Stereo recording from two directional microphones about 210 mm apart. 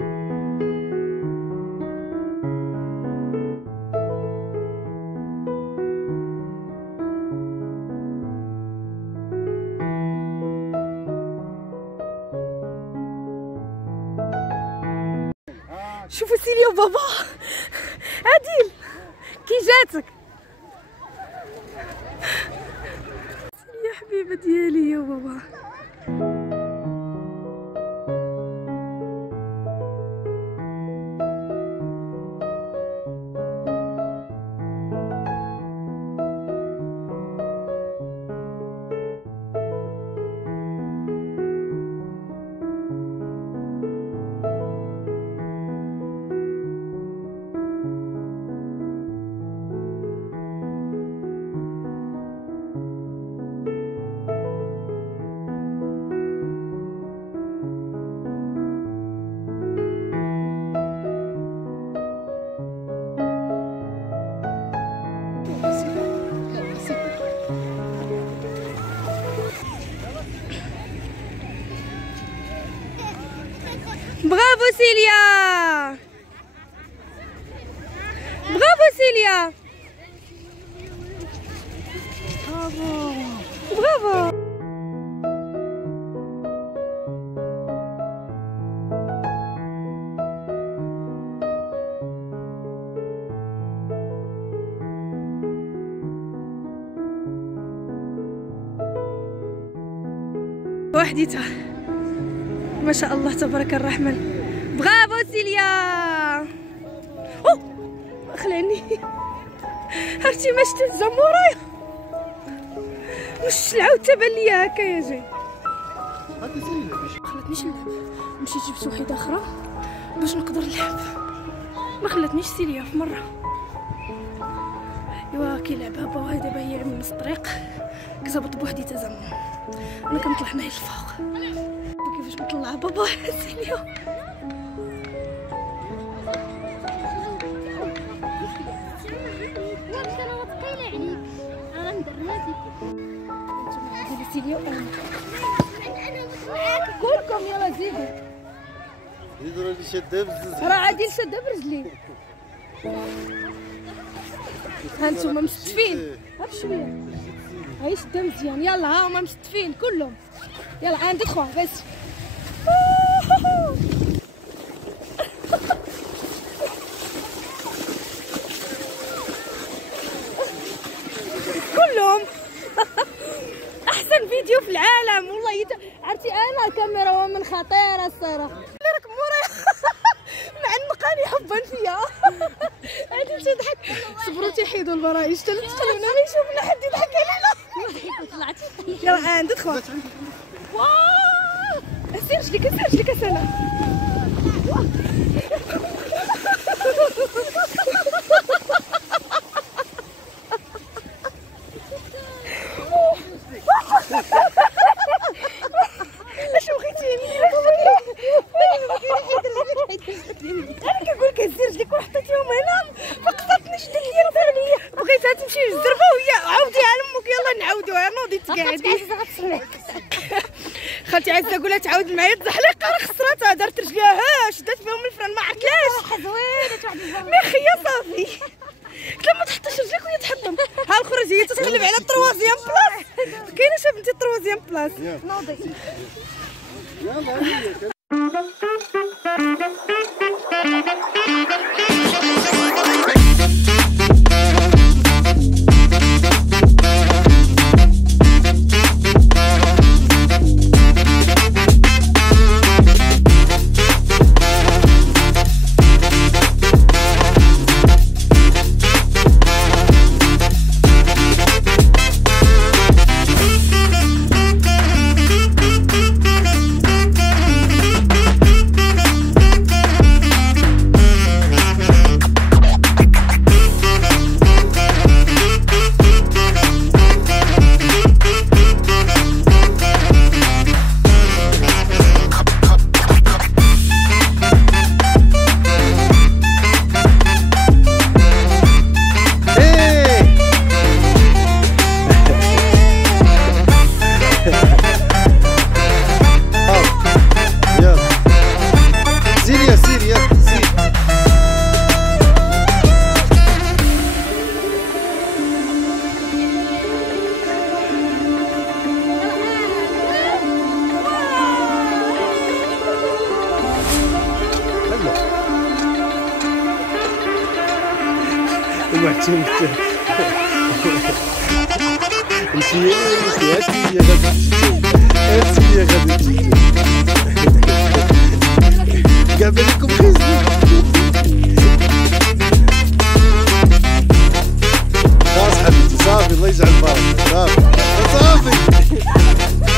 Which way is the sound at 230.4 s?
20° left (ahead or behind).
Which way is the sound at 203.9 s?
5° right (ahead or behind).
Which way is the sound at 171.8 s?
10° left (ahead or behind).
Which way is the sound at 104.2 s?
50° right (ahead or behind).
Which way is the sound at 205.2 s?
15° left (ahead or behind).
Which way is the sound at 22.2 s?
5° right (ahead or behind).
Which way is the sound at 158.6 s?
20° left (ahead or behind).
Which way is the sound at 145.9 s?
45° right (ahead or behind).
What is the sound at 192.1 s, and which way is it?
Speech, 10° left (ahead or behind).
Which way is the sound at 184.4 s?
20° left (ahead or behind).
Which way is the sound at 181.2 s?
15° right (ahead or behind).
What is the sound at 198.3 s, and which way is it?
Goose, centre (ahead or behind).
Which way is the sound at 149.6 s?
20° right (ahead or behind).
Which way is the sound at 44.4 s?
Centre (ahead or behind).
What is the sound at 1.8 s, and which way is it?
Music, centre (ahead or behind).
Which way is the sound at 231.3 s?
15° right (ahead or behind).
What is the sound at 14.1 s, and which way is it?
Music, centre (ahead or behind).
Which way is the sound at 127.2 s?
5° right (ahead or behind).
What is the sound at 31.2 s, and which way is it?
Music, centre (ahead or behind).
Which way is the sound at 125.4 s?
Centre (ahead or behind).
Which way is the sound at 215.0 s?
10° right (ahead or behind).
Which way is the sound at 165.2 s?
10° left (ahead or behind).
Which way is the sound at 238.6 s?
Centre (ahead or behind).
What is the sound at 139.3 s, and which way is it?
Music, 55° right (ahead or behind).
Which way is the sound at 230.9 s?
Centre (ahead or behind).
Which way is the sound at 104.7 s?
Centre (ahead or behind).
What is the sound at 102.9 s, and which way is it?
Speech, centre (ahead or behind).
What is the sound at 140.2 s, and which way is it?
Music, 20° right (ahead or behind).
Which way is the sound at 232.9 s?
10° right (ahead or behind).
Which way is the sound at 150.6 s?
10° left (ahead or behind).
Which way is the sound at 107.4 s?
Centre (ahead or behind).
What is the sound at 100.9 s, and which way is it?
Speech, centre (ahead or behind).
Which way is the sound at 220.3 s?
5° right (ahead or behind).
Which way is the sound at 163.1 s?
10° left (ahead or behind).